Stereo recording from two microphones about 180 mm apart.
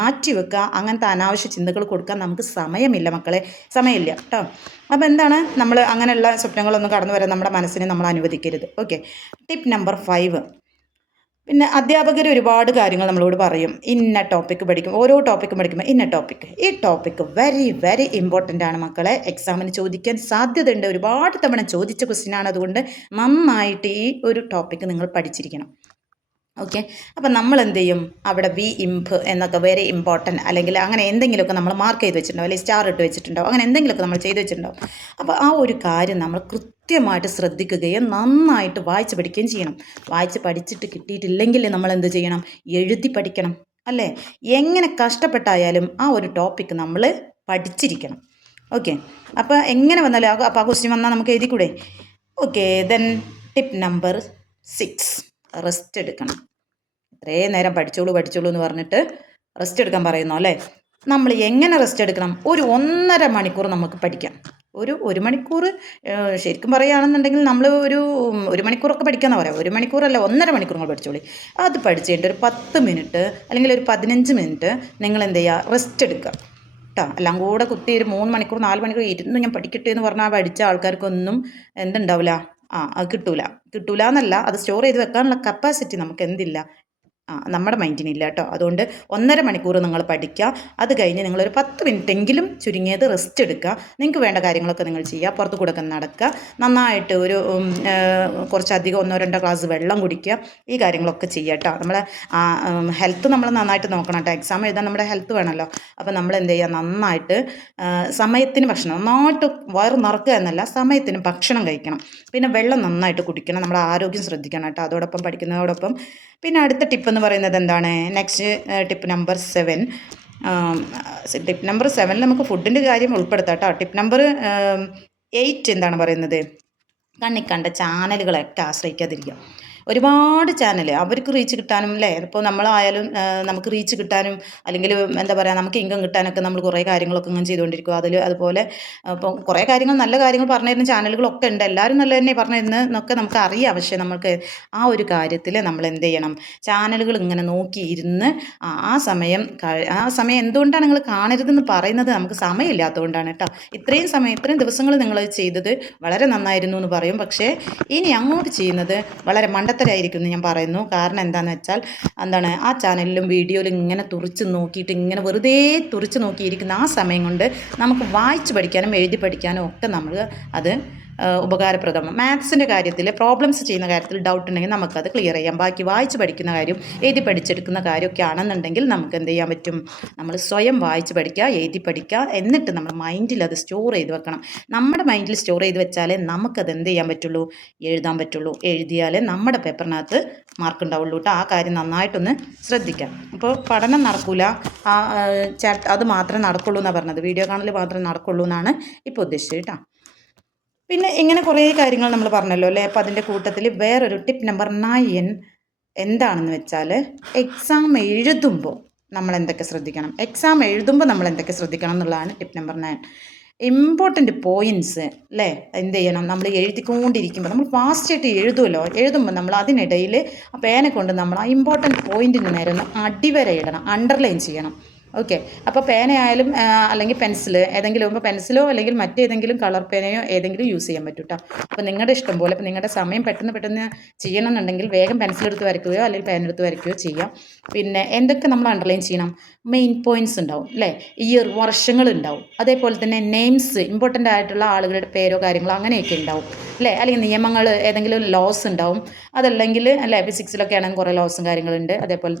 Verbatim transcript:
മാറ്റി വെക്കുക. അങ്ങനത്തെ അനാവശ്യ ചിന്തകൾ കൊടുക്കാൻ നമുക്ക് സമയമില്ല മക്കളെ, സമയമില്ല കേട്ടോ. അപ്പോൾ എന്താണ്, നമ്മൾ അങ്ങനെയുള്ള സ്വപ്നങ്ങളൊന്നും കടന്നു വരാൻ നമ്മുടെ മനസ്സിനെ നമ്മൾ അനുവദിക്കരുത്. Okay, tip number five. പിന്നെ അധ്യാപകർ ഒരുപാട് കാര്യങ്ങൾ നമ്മളോട് പറയും. ഇന്ന ടോപ്പിക്ക് പഠിക്കും, ഓരോ ടോപ്പിക്കും പഠിക്കുമ്പോൾ ഇന്ന ടോപ്പിക്ക്, ഈ ടോപ്പിക്ക് വെരി വെരി ഇമ്പോർട്ടൻ്റ് ആണ് മക്കളെ. എക്സാമിന് ചോദിക്കാൻ സാധ്യതയുണ്ട്, ഒരുപാട് തവണ ചോദിച്ച ക്വസ്റ്റ്യനാണ്. അതുകൊണ്ട് നന്നായിട്ട് ഈ ഒരു ടോപ്പിക്ക് നിങ്ങൾ പഠിച്ചിരിക്കണം. ഓക്കെ, അപ്പം നമ്മൾ എന്ത് ചെയ്യും, അവിടെ വി ഇംപ് എന്നൊക്കെ വെരി ഇമ്പോർട്ടൻറ്റ് അല്ലെങ്കിൽ അങ്ങനെ എന്തെങ്കിലുമൊക്കെ നമ്മൾ മാർക്ക് ചെയ്ത് വെച്ചിട്ടുണ്ടാവും, അല്ലെങ്കിൽ സ്റ്റാർ ഇട്ട് വെച്ചിട്ടുണ്ടാവും, അങ്ങനെ എന്തെങ്കിലുമൊക്കെ നമ്മൾ ചെയ്ത് വെച്ചിട്ടുണ്ടാവും. അപ്പോൾ ആ ഒരു കാര്യം നമ്മൾ കൃത്യമായിട്ട് ശ്രദ്ധിക്കുകയും നന്നായിട്ട് വായിച്ച് പഠിക്കുകയും ചെയ്യണം. വായിച്ച് പഠിച്ചിട്ട് കിട്ടിയിട്ടില്ലെങ്കിൽ നമ്മൾ എന്ത് ചെയ്യണം, എഴുതി പഠിക്കണം അല്ലേ. എങ്ങനെ കഷ്ടപ്പെട്ടായാലും ആ ഒരു ടോപ്പിക്ക് നമ്മൾ പഠിച്ചിരിക്കണം. ഓക്കെ, അപ്പോൾ എങ്ങനെ വന്നാലും അപ്പോൾ ആ ക്വസ്റ്റ്യൻ വന്നാൽ നമുക്ക് എഴുതിക്കൂടെ. Okay, then tip number six, rest എടുക്കണം. ഇത്രയും നേരം പഠിച്ചോളൂ പഠിച്ചോളൂ എന്ന് പറഞ്ഞിട്ട് റെസ്റ്റ് എടുക്കാൻ പറയുന്നു അല്ലേ. നമ്മൾ എങ്ങനെ റെസ്റ്റ് എടുക്കണം, ഒരു ഒന്നര മണിക്കൂർ നമുക്ക് പഠിക്കാം. ഒരു ഒരു മണിക്കൂർ ശരിക്കും പറയുകയാണെന്നുണ്ടെങ്കിൽ നമ്മൾ ഒരു ഒരു മണിക്കൂറൊക്കെ പഠിക്കാമെന്ന് പറയാം. ഒരു മണിക്കൂറല്ല, ഒന്നര മണിക്കൂർ നിങ്ങൾ പഠിച്ചോളി. അത് പഠിച്ച് കഴിഞ്ഞിട്ട് ഒരു പത്ത് മിനിറ്റ് അല്ലെങ്കിൽ ഒരു പതിനഞ്ച് മിനിറ്റ് നിങ്ങൾ എന്ത് ചെയ്യുക, റെസ്റ്റ് എടുക്കുക കേട്ടോ. എല്ലാം കൂടെ കുത്തി ഒരു മൂന്ന് മണിക്കൂർ നാല് മണിക്കൂർ ഇരുന്ന് ഞാൻ പഠിക്കട്ടെ എന്ന് പറഞ്ഞാൽ പഠിച്ച ആൾക്കാർക്കൊന്നും എന്തുണ്ടാവില്ല, ആ അത് കിട്ടൂല കിട്ടൂല എന്നല്ല, അത് സ്റ്റോർ ചെയ്ത് വെക്കാനുള്ള കപ്പാസിറ്റി നമുക്ക് എന്തില്ല, ആ നമ്മുടെ മൈൻഡിനില്ല കേട്ടോ. അതുകൊണ്ട് ഒന്നര മണിക്കൂർ നിങ്ങൾ പഠിക്കുക. അത് കഴിഞ്ഞ് നിങ്ങളൊരു പത്ത് മിനിറ്റെങ്കിലും ചുരുങ്ങിയത് റെസ്റ്റ് എടുക്കുക. നിങ്ങൾക്ക് വേണ്ട കാര്യങ്ങളൊക്കെ നിങ്ങൾ ചെയ്യുക. പുറത്ത് കൂടെ ഒക്കെ നടക്കുക, നന്നായിട്ട് ഒരു കുറച്ചധികം ഒന്നോ രണ്ടോ ഗ്ലാസ് വെള്ളം കുടിക്കുക. ഈ കാര്യങ്ങളൊക്കെ ചെയ്യുക കേട്ടോ. നമ്മളെ ഹെൽത്ത് നമ്മൾ നന്നായിട്ട് നോക്കണം കേട്ടോ. എക്സാം എഴുതാൻ നമ്മുടെ ഹെൽത്ത് വേണമല്ലോ. അപ്പോൾ നമ്മൾ എന്ത് ചെയ്യുക, നന്നായിട്ട് സമയത്തിന് ഭക്ഷണം, നന്നായിട്ട് വയറ് നിറക്കുക എന്നല്ല, സമയത്തിന് ഭക്ഷണം കഴിക്കണം. പിന്നെ വെള്ളം നന്നായിട്ട് കുടിക്കണം. നമ്മുടെ ആരോഗ്യം ശ്രദ്ധിക്കണം കേട്ടോ. അതോടൊപ്പം പഠിക്കുന്നതോടൊപ്പം പിന്നെ അടുത്ത ടിപ്പ് എന്ന് പറയുന്നത് എന്താണ്, next tip number seven. Tip number സെവനിൽ നമുക്ക് ഫുഡിൻ്റെ കാര്യം ഉൾപ്പെടുത്താം കേട്ടോ. ടിപ്പ് നമ്പർ എയ്റ്റ് എന്താണ് പറയുന്നത്, കണ്ണിക്കണ്ട ചാനലുകളൊക്കെ ആശ്രയിക്കാതിരിക്കുക. ഒരുപാട് ചാനൽ അവർക്ക് റീച്ച് കിട്ടാനും അല്ലേ, ഇപ്പോൾ നമ്മളായാലും നമുക്ക് റീച്ച് കിട്ടാനും അല്ലെങ്കിൽ എന്താ പറയുക നമുക്ക് ഇൻകം കിട്ടാനൊക്കെ നമ്മൾ കുറേ കാര്യങ്ങളൊക്കെ ഇങ്ങനെ ചെയ്തുകൊണ്ടിരിക്കും. അതിൽ അതുപോലെ ഇപ്പോൾ കുറേ കാര്യങ്ങൾ നല്ല കാര്യങ്ങൾ പറഞ്ഞു തരുന്ന ചാനലുകളൊക്കെ ഉണ്ട്. എല്ലാവരും നല്ല തന്നെ പറഞ്ഞു തരുന്നതൊക്കെ നമുക്ക് അറിയാം. പക്ഷേ നമുക്ക് ആ ഒരു കാര്യത്തിൽ നമ്മൾ എന്ത് ചെയ്യണം, ചാനലുകൾ ഇങ്ങനെ നോക്കിയിരുന്ന് ആ സമയം ആ സമയം എന്തുകൊണ്ടാണ് നിങ്ങൾ കാണരുതെന്ന് പറയുന്നത്, നമുക്ക് സമയമില്ലാത്തതുകൊണ്ടാണ് കേട്ടോ. ഇത്രയും സമയം ഇത്രയും ദിവസങ്ങൾ നിങ്ങൾ ചെയ്തത് വളരെ നന്നായിരുന്നു എന്ന് പറയും. പക്ഷേ ഇനി അങ്ങോട്ട് ചെയ്യുന്നത് വളരെ മണ്ടത്തരായിരിക്കും എന്ന് ഞാൻ പറയുന്നു. കാരണം എന്താണെന്ന് വെച്ചാൽ എന്താണ്, ആ ചാനലിലും വീഡിയോയിലും ഇങ്ങനെ തുറിച്ച് നോക്കിയിട്ട് ഇങ്ങനെ വെറുതെ തുറിച്ച് നോക്കിയിരിക്കുന്ന ആ സമയം കൊണ്ട് നമുക്ക് വായിച്ച് പഠിക്കാനും എഴുതി പഠിക്കാനും ഒക്കെ നമ്മൾ അത് ഉപകാരപ്രദമാണ്. മാത്സിൻ്റെ കാര്യത്തിൽ പ്രോബ്ലംസ് ചെയ്യുന്ന കാര്യത്തിൽ ഡൗട്ട് ഉണ്ടെങ്കിൽ നമുക്കത് ക്ലിയർ ചെയ്യാം. ബാക്കി വായിച്ച് പഠിക്കുന്ന കാര്യം എഴുതി പഠിച്ചെടുക്കുന്ന കാര്യമൊക്കെ ആണെന്നുണ്ടെങ്കിൽ നമുക്ക് എന്ത് ചെയ്യാൻ പറ്റും, നമ്മൾ സ്വയം വായിച്ച് പഠിക്കുക, എഴുതി പഠിക്കുക, എന്നിട്ട് നമ്മുടെ മൈൻഡിൽ അത് സ്റ്റോർ ചെയ്ത് വെക്കണം. നമ്മുടെ മൈൻഡിൽ സ്റ്റോർ ചെയ്ത് വെച്ചാലേ നമുക്കത് എന്ത് ചെയ്യാൻ പറ്റുള്ളൂ, എഴുതാൻ പറ്റുള്ളൂ. എഴുതിയാലേ നമ്മുടെ പേപ്പറിനകത്ത് മാർക്ക് ഉണ്ടാവുള്ളൂ കേട്ടോ. ആ കാര്യം നന്നായിട്ടൊന്ന് ശ്രദ്ധിക്കാം. അപ്പോൾ പഠനം നടക്കില്ല, ആ ചാറ്റ് അത് മാത്രമേ നടക്കുള്ളൂ എന്നാണ് പറഞ്ഞത്. വീഡിയോ കാണൽ മാത്രമേ നടക്കുള്ളൂ എന്നാണ് ഇപ്പോൾ ഉദ്ദേശിച്ചത് കേട്ടോ. പിന്നെ ഇങ്ങനെ കുറേ കാര്യങ്ങൾ നമ്മൾ പറഞ്ഞല്ലോ അല്ലേ. അപ്പോൾ അതിൻ്റെ കൂട്ടത്തിൽ വേറൊരു ടിപ്പ് നമ്പർ നയൻ എന്താണെന്ന് വെച്ചാൽ, എക്സാം എഴുതുമ്പോൾ നമ്മൾ എന്തൊക്കെ ശ്രദ്ധിക്കണം, എക്സാം എഴുതുമ്പോൾ നമ്മൾ എന്തൊക്കെ ശ്രദ്ധിക്കണം എന്നുള്ളതാണ് tip number nine. Important points അല്ലേ എന്ത് ചെയ്യണം, നമ്മൾ എഴുതിക്കൊണ്ടിരിക്കുമ്പോൾ നമ്മൾ ഫാസ്റ്റായിട്ട് എഴുതുമല്ലോ, എഴുതുമ്പോൾ നമ്മൾ അതിനിടയിൽ ആ പേന കൊണ്ട് നമ്മൾ ആ ഇമ്പോർട്ടൻറ്റ് പോയിൻറ്റിന് നേരെ ഒന്ന് അടിവര ഇടണം, അണ്ടർലൈൻ ചെയ്യണം. ഓക്കെ, അപ്പോൾ പേനയായാലും അല്ലെങ്കിൽ പെൻസിൽ ഏതെങ്കിലും ഇപ്പോൾ പെൻസിലോ അല്ലെങ്കിൽ മറ്റേതെങ്കിലും കളർ പേനയോ ഏതെങ്കിലും യൂസ് ചെയ്യാൻ പറ്റും കേട്ടോ. അപ്പോൾ നിങ്ങളുടെ ഇഷ്ടം പോലെ, അപ്പോൾ നിങ്ങളുടെ സമയം പെട്ടെന്ന് പെട്ടെന്ന് ചെയ്യണമെന്നുണ്ടെങ്കിൽ വേഗം പെൻസിലെടുത്ത് വരയ്ക്കുകയോ അല്ലെങ്കിൽ പേനെടുത്ത് വരയ്ക്കുകയോ ചെയ്യാം. പിന്നെ എന്തൊക്കെ നമ്മൾ അണ്ടർലൈൻ ചെയ്യണം, മെയിൻ പോയിൻറ്റ്സ് ഉണ്ടാവും അല്ലേ, ഇയർ വർഷങ്ങളുണ്ടാവും, അതേപോലെ തന്നെ നെയിംസ് ഇമ്പോർട്ടൻ്റ് ആയിട്ടുള്ള ആളുകളുടെ പേരോ കാര്യങ്ങളോ അങ്ങനെയൊക്കെ ഉണ്ടാവും അല്ലേ, അല്ലെങ്കിൽ നിയമങ്ങൾ ഏതെങ്കിലും ലോസ് ഉണ്ടാവും, അതല്ലെങ്കിൽ അല്ലേ ഫിസിക്സിലൊക്കെ ആണെങ്കിൽ കുറേ ലോസും കാര്യങ്ങളുണ്ട്. അതേപോലെ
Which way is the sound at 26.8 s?
15° left (ahead or behind).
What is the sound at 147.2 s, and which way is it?
A woman's voice, 20° left (ahead or behind).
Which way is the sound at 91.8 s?
15° left (ahead or behind).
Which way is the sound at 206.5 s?
15° left (ahead or behind).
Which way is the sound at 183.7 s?
20° left (ahead or behind).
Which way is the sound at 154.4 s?
20° left (ahead or behind).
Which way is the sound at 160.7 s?
15° left (ahead or behind).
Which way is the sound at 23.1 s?
20° left (ahead or behind).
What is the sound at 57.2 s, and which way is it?
A woman's voice, 15° left (ahead or behind).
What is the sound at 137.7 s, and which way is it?
A woman's voice, 20° left (ahead or behind).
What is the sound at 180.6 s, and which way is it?
A woman's voice, 20° left (ahead or behind).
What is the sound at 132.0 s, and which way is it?
Speech, 45° right (ahead or behind).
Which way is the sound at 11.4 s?
15° left (ahead or behind).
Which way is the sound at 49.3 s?
15° left (ahead or behind).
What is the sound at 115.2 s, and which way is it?
A woman's voice, 15° left (ahead or behind).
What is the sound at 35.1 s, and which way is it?
A woman's voice, 15° left (ahead or behind).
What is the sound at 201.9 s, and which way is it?
A woman's voice, 15° left (ahead or behind).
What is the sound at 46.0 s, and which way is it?
A woman's voice, 15° left (ahead or behind).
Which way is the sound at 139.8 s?
20° left (ahead or behind).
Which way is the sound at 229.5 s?
15° left (ahead or behind).